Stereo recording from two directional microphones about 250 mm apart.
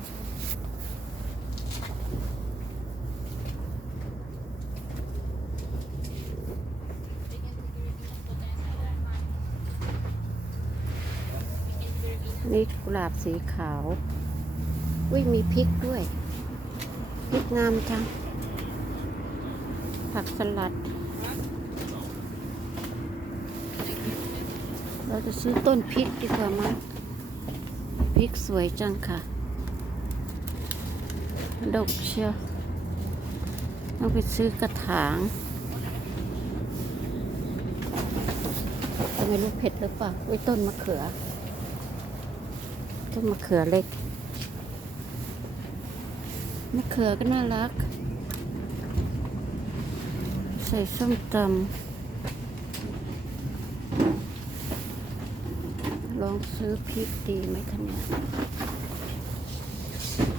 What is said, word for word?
นี่กุหลาบสีขาวอุ้ยมีพริกด้วยพริกงามจังผักสลัดเราจะซื้อต้นพริกดีกว่ามั้ยพริกสวยจังค่ะดกเชียวต้องไปซื้อกระถางจะไม่รู้เผ็ดหรือเปล่าอุ้ยต้นมะเขือต้นมะเขือเล็กมะเขือก็น่ารักใส่ส้มตำลองซื้อพริกดีไหมคะเนี่ย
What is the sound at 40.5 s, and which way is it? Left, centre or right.
A woman's voice, centre.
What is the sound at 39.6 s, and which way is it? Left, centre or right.
Speech, right.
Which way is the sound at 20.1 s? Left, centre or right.
Centre.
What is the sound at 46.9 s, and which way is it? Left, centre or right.
Speech, right.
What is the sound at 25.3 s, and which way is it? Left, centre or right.
Speech, right.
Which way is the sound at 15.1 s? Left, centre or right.
Centre.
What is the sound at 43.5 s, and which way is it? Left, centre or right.
A woman's voice, centre.